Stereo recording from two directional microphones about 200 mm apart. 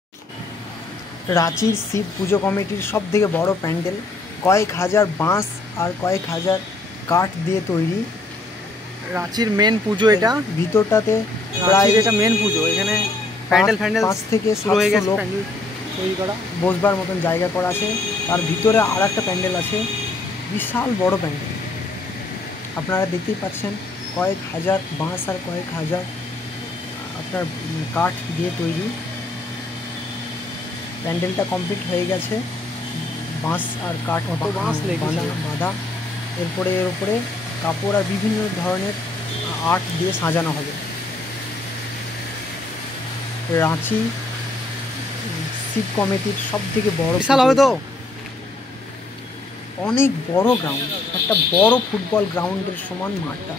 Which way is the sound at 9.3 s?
20° right (ahead or behind).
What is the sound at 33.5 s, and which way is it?
Speech, 10° left (ahead or behind).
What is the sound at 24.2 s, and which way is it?
Speech, 10° left (ahead or behind).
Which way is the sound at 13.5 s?
Centre (ahead or behind).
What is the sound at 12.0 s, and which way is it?
Speech, 20° right (ahead or behind).